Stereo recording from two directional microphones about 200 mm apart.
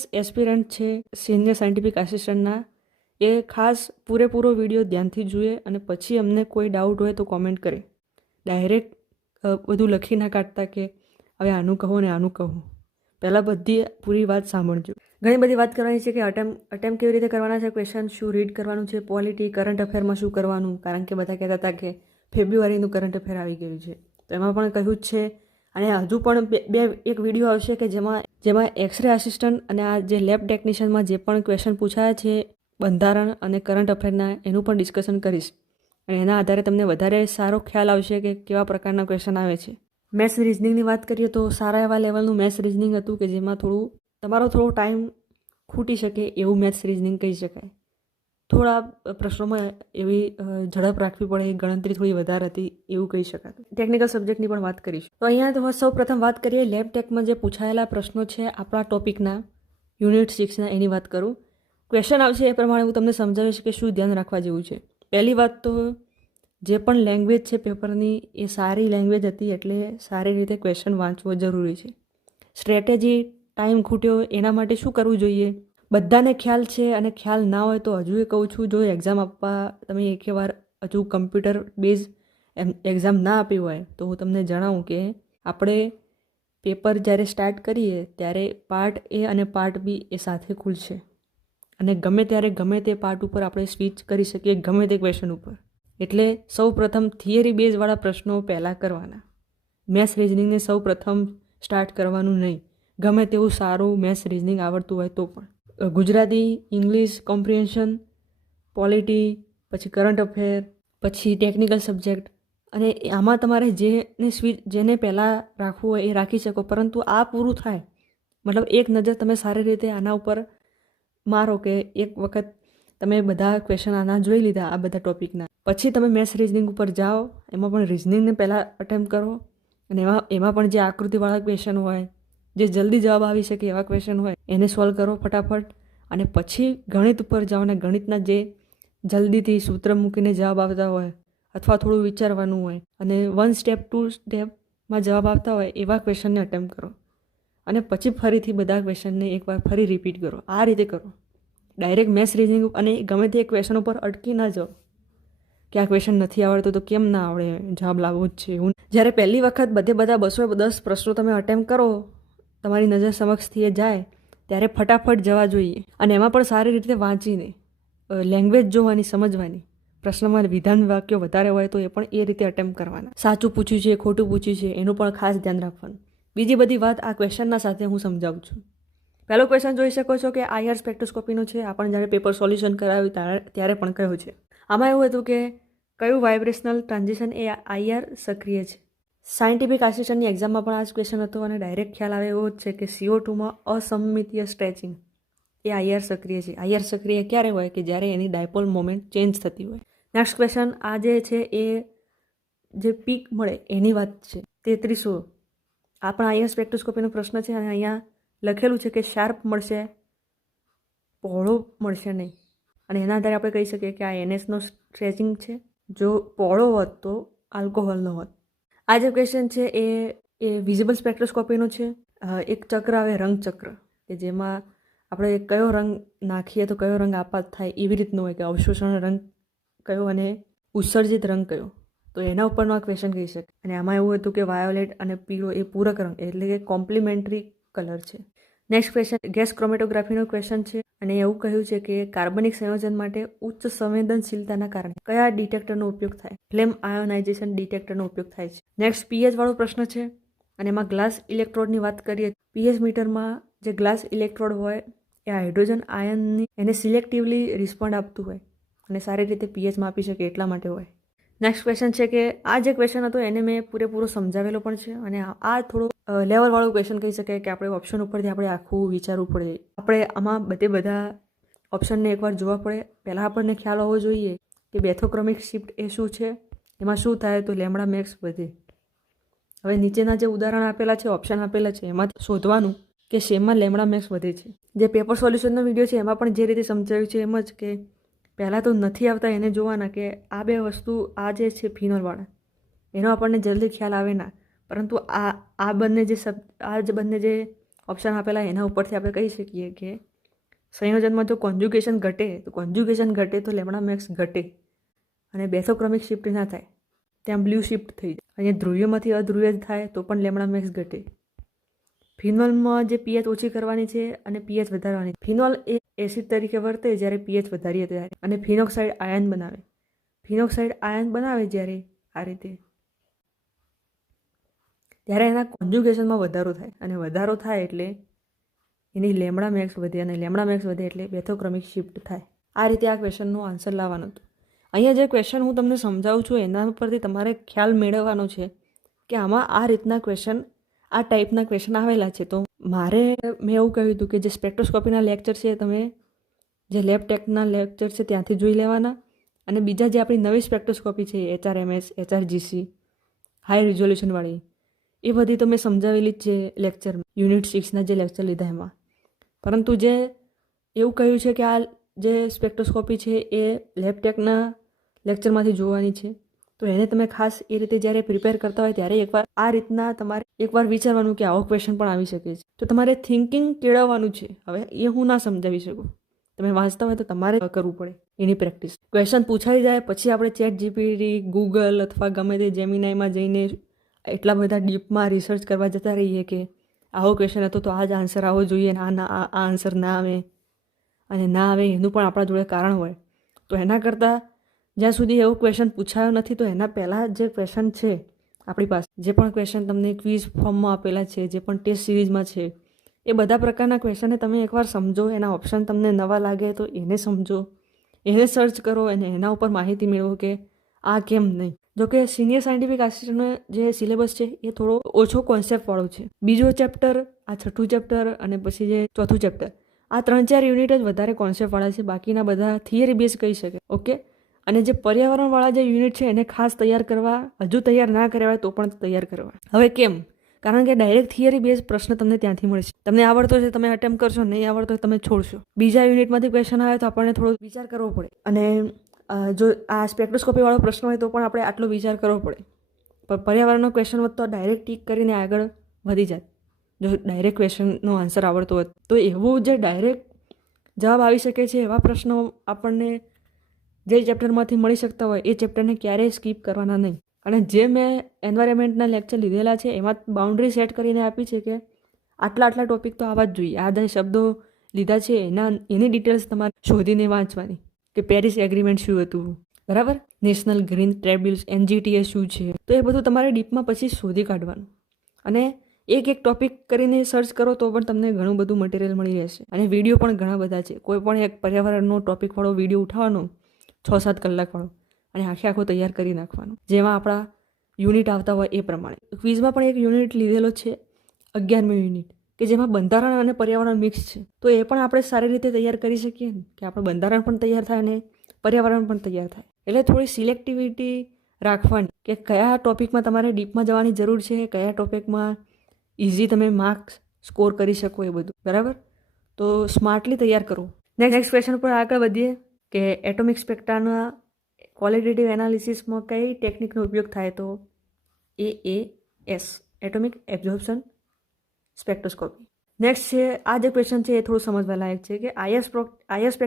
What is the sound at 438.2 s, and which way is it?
A woman's voice, 10° right (ahead or behind).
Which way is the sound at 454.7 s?
30° right (ahead or behind).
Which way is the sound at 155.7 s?
30° right (ahead or behind).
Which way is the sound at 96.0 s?
25° right (ahead or behind).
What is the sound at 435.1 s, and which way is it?
Speech, 45° right (ahead or behind).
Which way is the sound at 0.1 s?
25° right (ahead or behind).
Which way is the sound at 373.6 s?
20° right (ahead or behind).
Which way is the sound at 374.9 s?
30° right (ahead or behind).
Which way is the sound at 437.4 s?
20° right (ahead or behind).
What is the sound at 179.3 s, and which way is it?
Speech, 5° right (ahead or behind).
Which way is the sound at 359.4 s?
25° right (ahead or behind).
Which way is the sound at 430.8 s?
30° right (ahead or behind).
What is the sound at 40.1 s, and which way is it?
Speech, 10° right (ahead or behind).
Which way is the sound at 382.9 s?
25° right (ahead or behind).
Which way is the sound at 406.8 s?
15° right (ahead or behind).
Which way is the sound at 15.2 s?
10° right (ahead or behind).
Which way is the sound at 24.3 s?
15° right (ahead or behind).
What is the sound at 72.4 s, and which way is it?
Speech, 25° right (ahead or behind).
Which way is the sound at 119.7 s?
25° right (ahead or behind).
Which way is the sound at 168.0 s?
30° right (ahead or behind).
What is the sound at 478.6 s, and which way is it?
A woman's voice, 25° right (ahead or behind).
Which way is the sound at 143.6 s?
30° right (ahead or behind).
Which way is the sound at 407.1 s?
30° right (ahead or behind).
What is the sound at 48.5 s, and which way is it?
Speech, 25° right (ahead or behind).